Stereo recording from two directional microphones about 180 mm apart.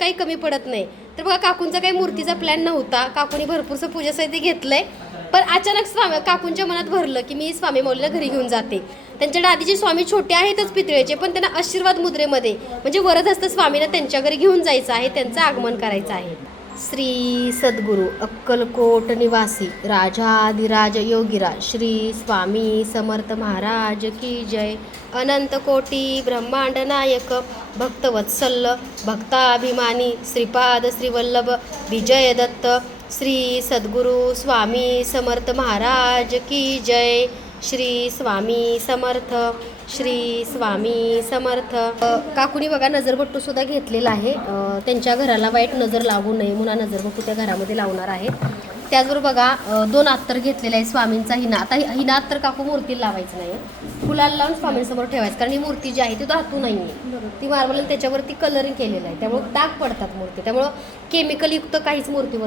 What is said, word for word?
काही कमी पडत नाही. तर बघा काकूंचा काही मूर्तीचा प्लॅन नव्हता, काकूंनी भरपूरसं पूजा साहित्य घेतलंय, पण अचानक स्वामी काकूंच्या मनात भरलं की मी स्वामी माऊलीला घरी घेऊन जाते. त्यांच्या दादीचे स्वामी छोटे आहेतच पितळेचे, पण त्यांना आशीर्वाद मुद्रेमध्ये म्हणजे वरदहस्त स्वामीला त्यांच्या घरी घेऊन जायचं आहे, त्यांचं आगमन करायचं आहे. श्री सद्गुरू अक्कलकोट निवासी राजाधिराज योगीराज श्री स्वामी समर्थ महाराज की जय. अनंत कोटी ब्रह्मांड नायक भक्तवत्सल भक्ताभिमानी श्रीपाद श्रीवल्लभ विजय दत्त श्री सद्गुरू स्वामी समर्थ महाराज की जय. श्री स्वामी समर्थ श्री स्वामी समर्थ. काकुनी बघा नजरबट्टू सुद्धा घेतलेला आहे, त्यांच्या घराला वाईट नजर लागू नये म्हणून नजरबट्टू त्या घरामध्ये लावणार आहेत. त्याचबरोबर बघा दोन अत्तर घेतलेले आहे स्वामींचा हिना. आता हिना अत्तर काकू मूर्तीला लावायचं नाही, फुलाला लावून स्वामींसमोर ठेवायचं, कारण ही मूर्ती जी आहे ती धातू नाही आहे, ती मार्बल त्याच्यावरती कलरिंग केलेलं आहे, त्यामुळे डाग पडतात मूर्ती, त्यामुळं केमिकलयुक्त काहीच मूर्तीवर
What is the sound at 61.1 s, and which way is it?
A woman's voice, 5° right (ahead or behind).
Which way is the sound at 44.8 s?
25° left (ahead or behind).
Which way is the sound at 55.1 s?
Centre (ahead or behind).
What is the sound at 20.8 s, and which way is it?
A woman's voice, 10° left (ahead or behind).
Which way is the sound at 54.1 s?
10° right (ahead or behind).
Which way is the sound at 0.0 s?
Centre (ahead or behind).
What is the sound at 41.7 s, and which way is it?
A woman's voice, centre (ahead or behind).